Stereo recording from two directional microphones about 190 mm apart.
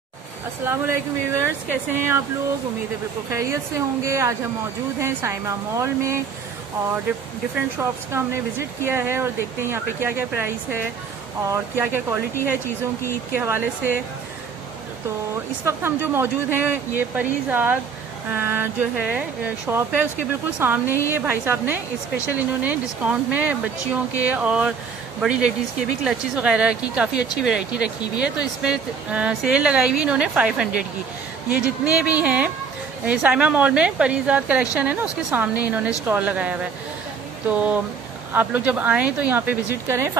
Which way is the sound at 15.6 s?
10° right (ahead or behind).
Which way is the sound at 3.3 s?
15° right (ahead or behind).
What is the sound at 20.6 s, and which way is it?
A woman's voice, 10° right (ahead or behind).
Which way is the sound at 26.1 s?
5° right (ahead or behind).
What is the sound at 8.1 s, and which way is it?
Speech, 15° right (ahead or behind).